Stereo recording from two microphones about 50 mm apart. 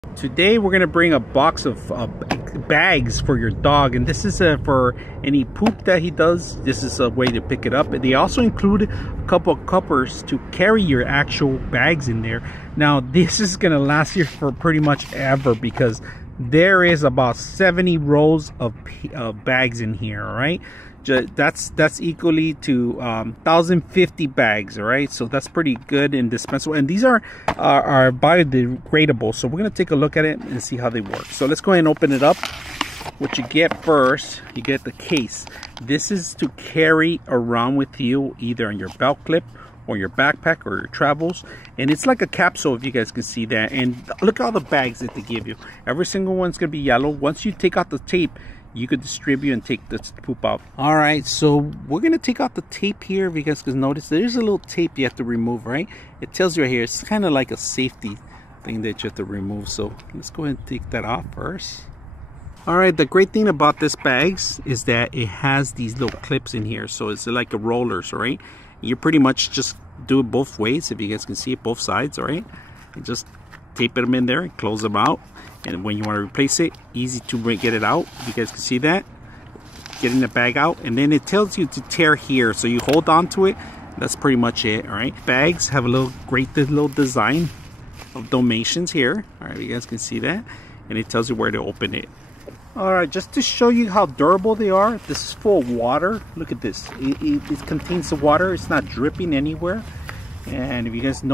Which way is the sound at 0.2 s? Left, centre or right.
Left.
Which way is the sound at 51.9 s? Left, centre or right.
Left.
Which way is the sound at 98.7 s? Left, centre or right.
Left.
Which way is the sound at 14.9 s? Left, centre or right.
Left.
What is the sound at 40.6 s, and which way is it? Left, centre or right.
Speech, left.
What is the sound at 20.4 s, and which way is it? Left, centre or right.
Speech, left.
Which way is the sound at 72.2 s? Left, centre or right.
Left.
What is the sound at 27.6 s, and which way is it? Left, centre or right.
Speech, left.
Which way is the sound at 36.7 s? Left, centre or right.
Left.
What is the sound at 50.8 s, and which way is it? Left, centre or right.
Speech, left.